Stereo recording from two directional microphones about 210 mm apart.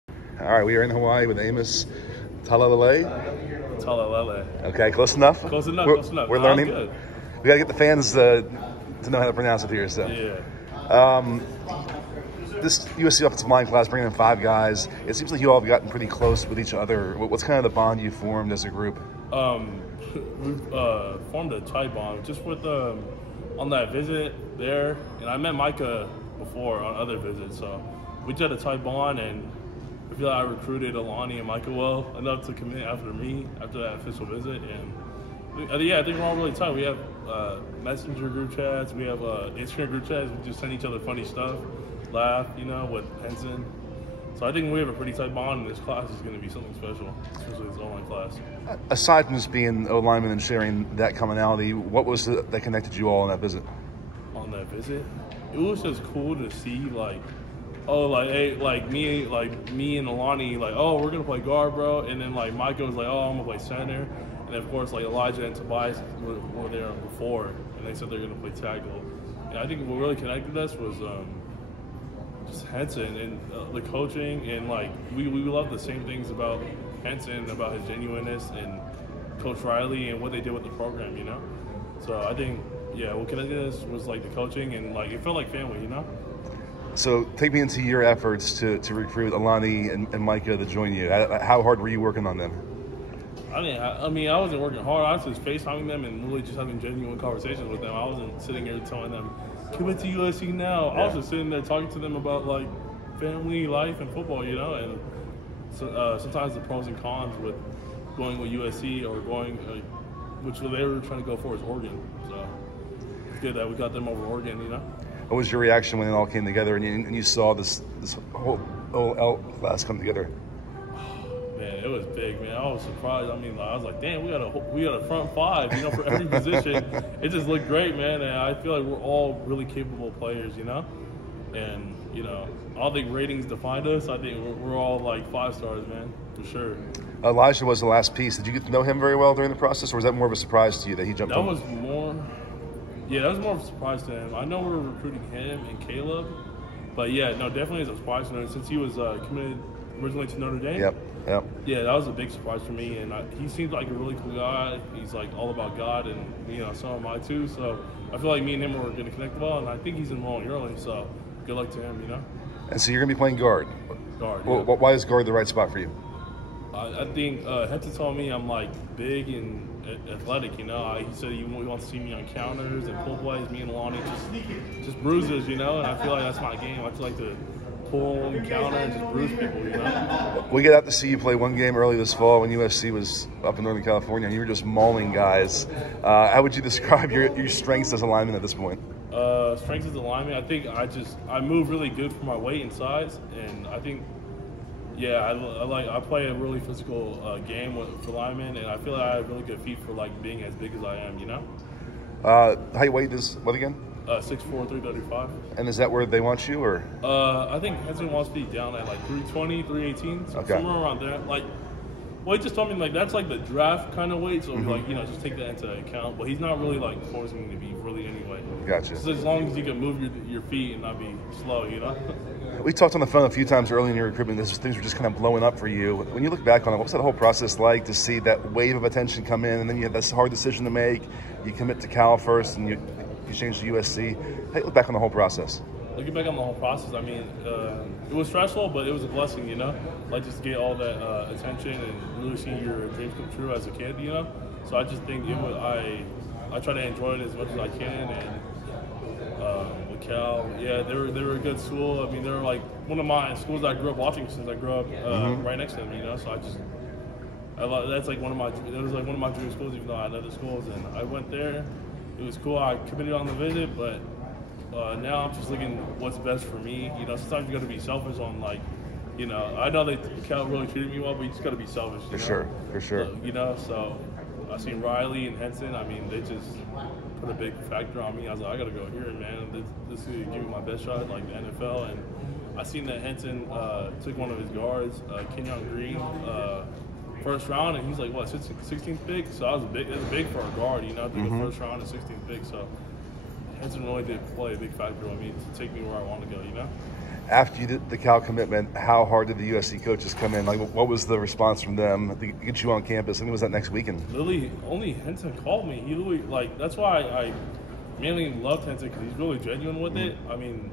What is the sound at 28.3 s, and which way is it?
Speech, 35° left (ahead or behind).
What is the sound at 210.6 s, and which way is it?
A man's voice, 40° left (ahead or behind).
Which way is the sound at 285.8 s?
40° left (ahead or behind).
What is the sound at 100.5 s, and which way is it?
A man's voice, 35° left (ahead or behind).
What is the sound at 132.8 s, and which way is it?
A man's voice, 35° left (ahead or behind).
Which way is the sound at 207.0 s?
35° left (ahead or behind).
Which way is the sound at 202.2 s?
15° left (ahead or behind).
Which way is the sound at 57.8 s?
35° left (ahead or behind).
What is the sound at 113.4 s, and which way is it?
A man's voice, 35° left (ahead or behind).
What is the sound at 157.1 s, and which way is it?
A man's voice, 40° left (ahead or behind).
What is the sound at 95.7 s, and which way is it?
A man's voice, 35° left (ahead or behind).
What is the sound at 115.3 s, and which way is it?
Speech, 15° left (ahead or behind).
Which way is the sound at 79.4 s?
35° left (ahead or behind).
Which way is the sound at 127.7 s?
35° left (ahead or behind).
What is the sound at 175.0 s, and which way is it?
A man's voice, 30° left (ahead or behind).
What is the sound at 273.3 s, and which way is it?
A man's voice, 40° left (ahead or behind).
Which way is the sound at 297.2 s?
15° left (ahead or behind).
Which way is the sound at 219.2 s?
40° left (ahead or behind).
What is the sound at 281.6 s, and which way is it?
A man's voice, 35° left (ahead or behind).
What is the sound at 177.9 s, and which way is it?
A man's voice, 40° left (ahead or behind).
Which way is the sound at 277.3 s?
40° left (ahead or behind).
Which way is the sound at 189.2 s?
35° left (ahead or behind).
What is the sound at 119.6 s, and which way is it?
Speech, 15° left (ahead or behind).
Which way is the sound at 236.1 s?
35° left (ahead or behind).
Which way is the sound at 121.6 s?
35° left (ahead or behind).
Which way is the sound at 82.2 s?
40° left (ahead or behind).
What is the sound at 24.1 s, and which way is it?
Speech, 30° left (ahead or behind).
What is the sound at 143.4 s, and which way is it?
A man's voice, 35° left (ahead or behind).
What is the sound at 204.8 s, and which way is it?
A man's voice, 35° left (ahead or behind).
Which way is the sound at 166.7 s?
35° left (ahead or behind).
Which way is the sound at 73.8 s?
35° left (ahead or behind).